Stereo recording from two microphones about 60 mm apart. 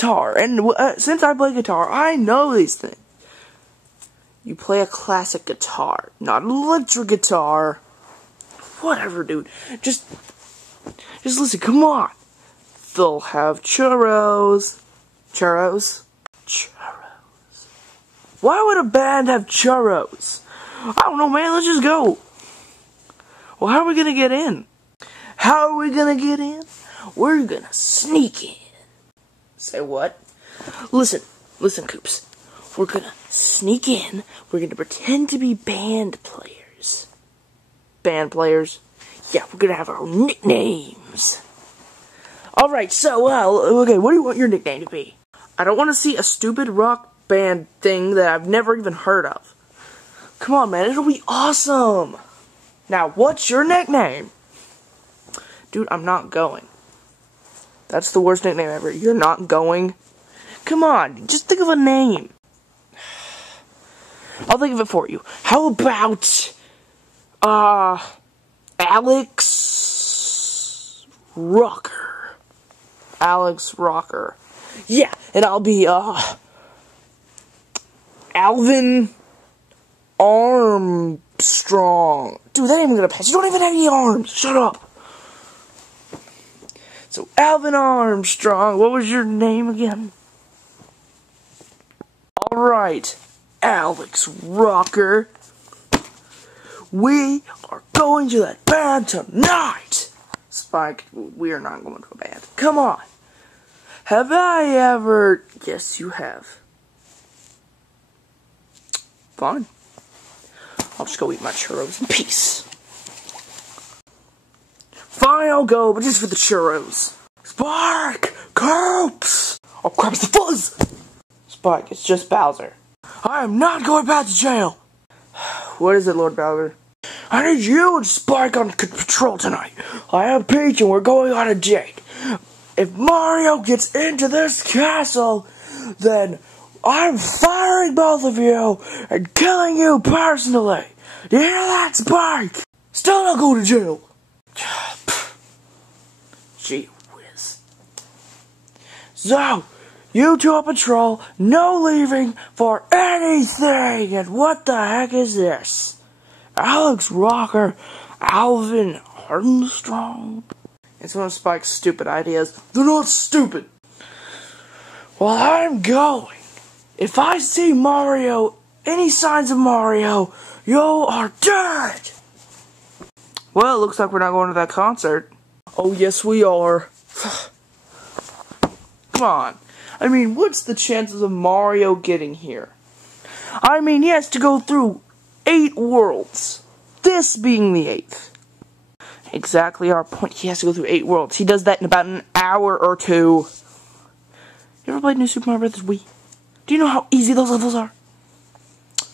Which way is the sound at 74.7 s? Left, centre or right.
Right.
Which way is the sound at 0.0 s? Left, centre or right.
Right.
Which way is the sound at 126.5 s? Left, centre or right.
Centre.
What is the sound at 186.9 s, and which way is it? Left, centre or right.
A woman's voice, right.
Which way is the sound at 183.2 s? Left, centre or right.
Centre.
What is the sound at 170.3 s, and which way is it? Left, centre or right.
Speech, right.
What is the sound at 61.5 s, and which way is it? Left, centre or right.
Speech, right.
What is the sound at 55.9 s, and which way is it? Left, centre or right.
Speech, right.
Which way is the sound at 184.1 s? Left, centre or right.
Centre.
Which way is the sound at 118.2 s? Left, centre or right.
Centre.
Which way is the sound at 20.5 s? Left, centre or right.
Right.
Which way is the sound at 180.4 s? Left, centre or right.
Right.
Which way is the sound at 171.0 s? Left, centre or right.
Right.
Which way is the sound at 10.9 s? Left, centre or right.
Centre.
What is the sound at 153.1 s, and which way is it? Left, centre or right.
Speech, right.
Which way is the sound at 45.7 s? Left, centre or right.
Right.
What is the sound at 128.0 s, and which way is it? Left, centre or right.
Speech, centre.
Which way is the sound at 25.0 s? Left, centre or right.
Centre.